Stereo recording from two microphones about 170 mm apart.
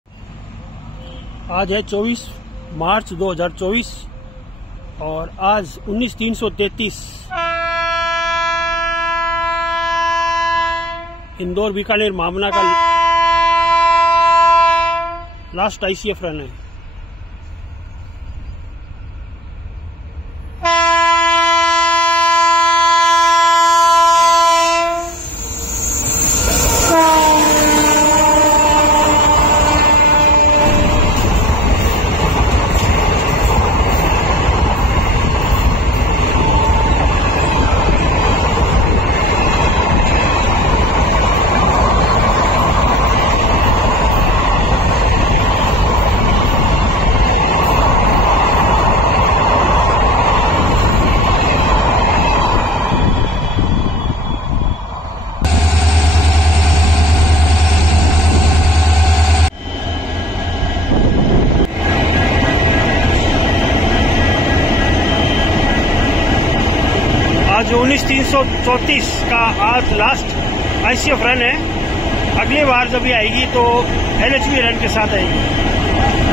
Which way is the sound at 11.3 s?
35° left (ahead or behind).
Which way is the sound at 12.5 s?
5° left (ahead or behind).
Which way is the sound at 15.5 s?
35° left (ahead or behind).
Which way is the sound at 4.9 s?
30° left (ahead or behind).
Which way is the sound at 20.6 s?
5° left (ahead or behind).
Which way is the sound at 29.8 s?
60° right (ahead or behind).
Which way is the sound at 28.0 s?
55° right (ahead or behind).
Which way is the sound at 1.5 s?
30° left (ahead or behind).